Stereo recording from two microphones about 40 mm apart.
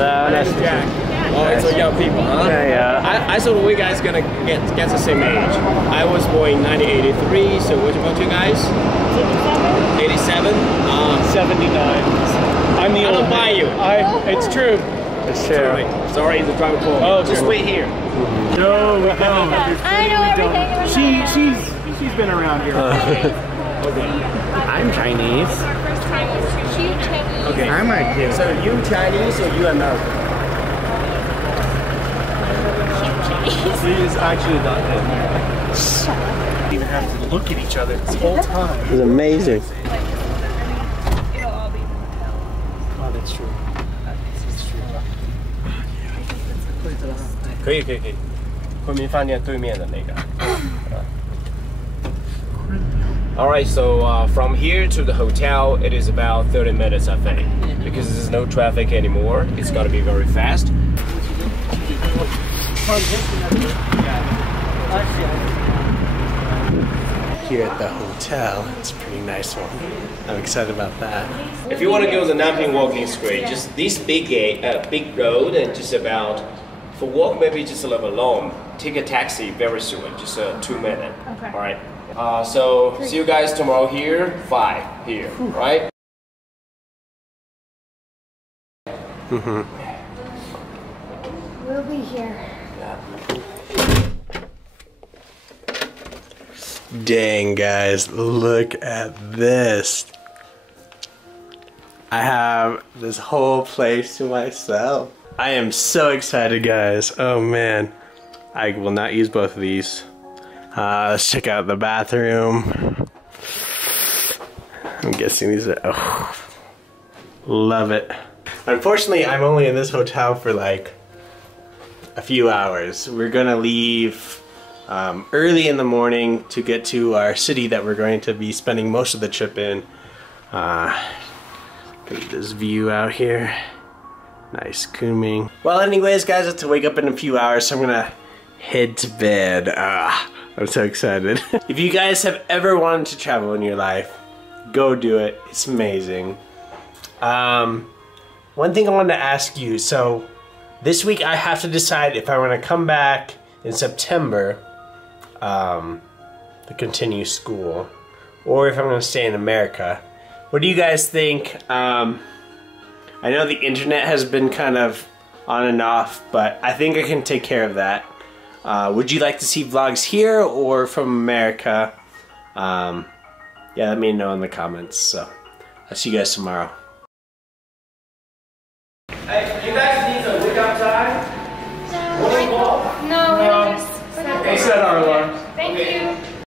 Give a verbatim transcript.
Uh, nice to Jack. Oh, nice. It's a young people, huh? Yeah, yeah. I, I thought we guys gonna get get the same age. I was born in nineteen eighty-three, so what about you guys? eighty-seven? eighty-seven? Uh, seventy-nine. I'm the I don't buy you. I, it's true. It's true. Sorry, Sorry it's a driver pull. Oh, just wait here. No, we don't. I know everything. She, she's, she's been around here. Uh, okay. I'm Chinese. Okay. I'm American. So you Chinese or you American? She is actually not American. Shut up. We even have to look at each other this whole time. It was amazing. It'll all be oh, that's true. That's true. 可以可以可以，昆明饭店对面的那个。All right, so uh, from here to the hotel, it is about thirty minutes, I think, because there's no traffic anymore. It's got to be very fast. Here at the hotel, it's a pretty nice one. I'm excited about that. If you want to go to the Nanping Walking Street, just this big gate, uh, big road, and just about for walk maybe just a little alone. Take a taxi very soon, just uh, two minutes. Okay. All right. Uh, so see you guys tomorrow here, five here, right? Mm-hmm. We'll be here. Yeah. Dang, guys, look at this. I have this whole place to myself. I am so excited, guys. Oh man, I will not use both of these. Uh, let's check out the bathroom. I'm guessing these are, oh, love it. Unfortunately, I'm only in this hotel for like a few hours. We're gonna leave um, early in the morning to get to our city that we're going to be spending most of the trip in. Uh, look at this view out here. Nice Kunming. Well, anyways, guys, I have to wake up in a few hours, so I'm gonna head to bed. Ah. I'm so excited. If you guys have ever wanted to travel in your life, go do it. It's amazing. Um, one thing I wanted to ask you, so this week I have to decide if I want to come back in September um, to continue school, or if I'm going to stay in America. What do you guys think? Um, I know the internet has been kind of on and off, but I think I can take care of that. Uh, would you like to see vlogs here or from America? Um, yeah, let me know in the comments. So, I'll see you guys tomorrow. Hey, you guys need to wake up time? No. Morning walk? No, we don't. Okay, set our alarm. Thank you.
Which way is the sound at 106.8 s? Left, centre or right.
Centre.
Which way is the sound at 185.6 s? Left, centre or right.
Left.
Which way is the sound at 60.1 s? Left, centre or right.
Centre.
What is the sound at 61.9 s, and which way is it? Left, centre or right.
Music, centre.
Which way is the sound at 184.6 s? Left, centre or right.
Centre.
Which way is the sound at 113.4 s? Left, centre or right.
Left.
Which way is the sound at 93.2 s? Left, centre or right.
Centre.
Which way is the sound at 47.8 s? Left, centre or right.
Centre.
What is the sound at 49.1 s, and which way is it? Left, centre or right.
Speech, centre.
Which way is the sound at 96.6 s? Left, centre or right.
Centre.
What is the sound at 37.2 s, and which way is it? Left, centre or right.
Speech, left.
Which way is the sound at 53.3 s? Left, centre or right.
Centre.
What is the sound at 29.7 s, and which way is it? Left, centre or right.
Vehicle, right.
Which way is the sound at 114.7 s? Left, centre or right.
Right.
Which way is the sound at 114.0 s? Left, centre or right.
Right.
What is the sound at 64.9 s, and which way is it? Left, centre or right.
Speech, left.